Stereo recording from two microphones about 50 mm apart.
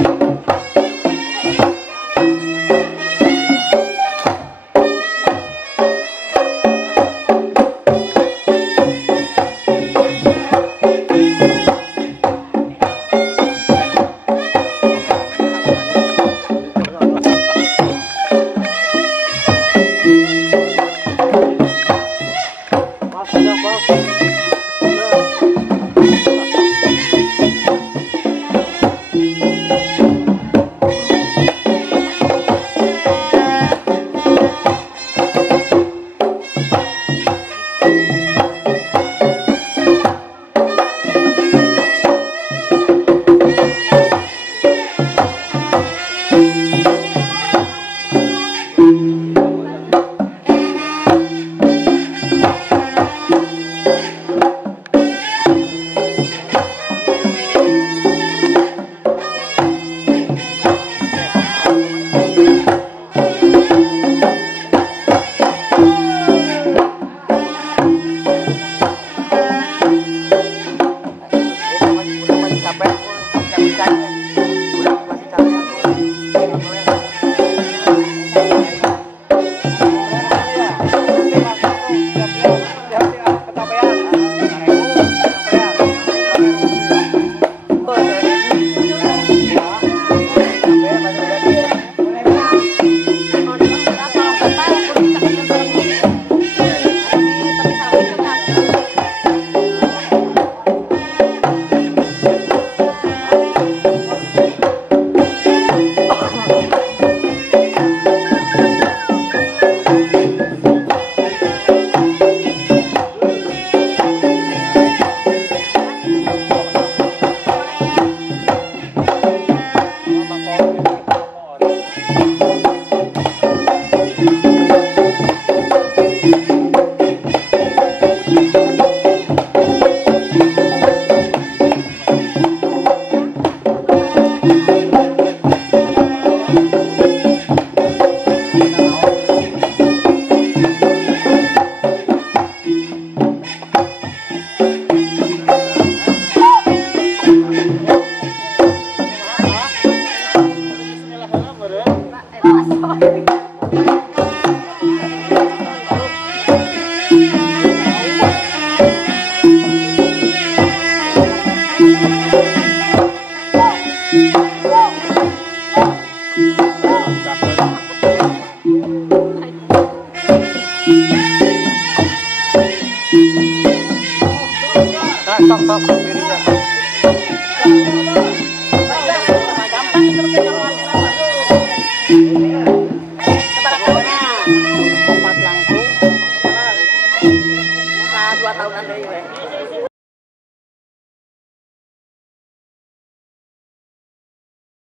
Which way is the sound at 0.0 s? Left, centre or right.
Right.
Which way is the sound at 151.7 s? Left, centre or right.
Right.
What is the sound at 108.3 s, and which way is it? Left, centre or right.
Music, right.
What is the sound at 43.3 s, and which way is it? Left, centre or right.
Music, right.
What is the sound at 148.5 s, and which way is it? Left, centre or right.
Bagpipes, right.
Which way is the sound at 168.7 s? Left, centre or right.
Right.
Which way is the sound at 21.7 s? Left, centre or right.
Right.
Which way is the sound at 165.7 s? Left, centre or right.
Right.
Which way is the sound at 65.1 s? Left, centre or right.
Right.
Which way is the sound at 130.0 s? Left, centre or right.
Right.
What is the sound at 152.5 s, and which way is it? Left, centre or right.
Music, right.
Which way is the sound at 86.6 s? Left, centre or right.
Right.